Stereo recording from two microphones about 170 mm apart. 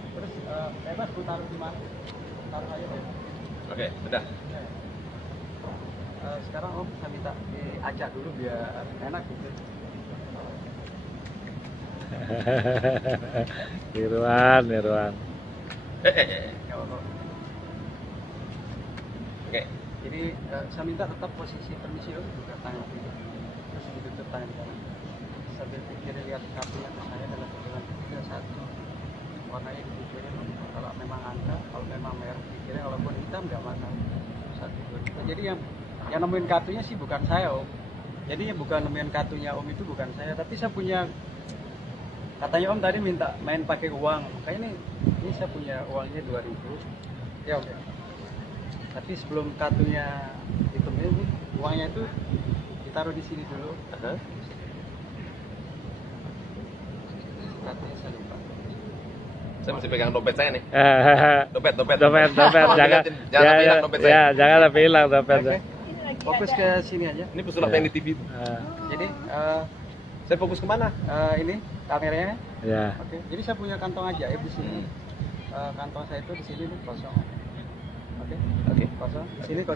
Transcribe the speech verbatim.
Terus uh, bebas Bu taruh di mana? Taruh aja Om. Oke, udah. Uh, sekarang Om saya minta diajak dulu biar enak gitu. Nirwan, Nirwan. Eh, eh, eh. Oke. Jadi uh, saya minta tetap posisi permisi dulu, buka tangan kiri, terus ditutup tangan kanan. Sambil kiri lihat kartunya ke saya dalam hitungan tiga satu. Warnanya dipikirin kalau memang angka, kalau memang merah pikirin, walaupun hitam nggak masalah. Satu dua. Jadi yang yang nemuin kartunya sih bukan saya Om. Jadi bukan nemuin kartunya Om itu bukan saya, tapi saya punya. Katanya Om tadi minta main pakai uang, makanya ini, ini saya punya uangnya dua ribu. Ya Om. Ya. Tapi sebelum kartunya ditemuin, uangnya itu ditaruh di sini dulu. Uh-huh. Kartunya saya lupa. Saya mesti pegang dompet saya nih. Dompet, dompet, dompet, dompet. Jangan, jangan ya, hilang dompet saya. Ya, jangan sampai hilang dompet. Okay. Fokus ke sini aja. Ini pesulap ya. Yang di T V itu. Uh. Jadi, uh, saya fokus kemana? Uh, ini kameranya. Ya. Oke. Okay. Jadi saya punya kantong ajaib di sini. Uh, kantong saya itu di sini nih kosong. Oke. Okay. Oke. Okay. Kosong. Di sini kosong.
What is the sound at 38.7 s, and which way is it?
Speech, 10° right (ahead or behind).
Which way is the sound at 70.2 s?
15° left (ahead or behind).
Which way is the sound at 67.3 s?
10° left (ahead or behind).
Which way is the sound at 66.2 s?
25° right (ahead or behind).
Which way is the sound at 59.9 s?
15° left (ahead or behind).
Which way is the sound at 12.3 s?
5° left (ahead or behind).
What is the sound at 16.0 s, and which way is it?
A man's voice, 15° left (ahead or behind).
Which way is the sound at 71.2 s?
10° right (ahead or behind).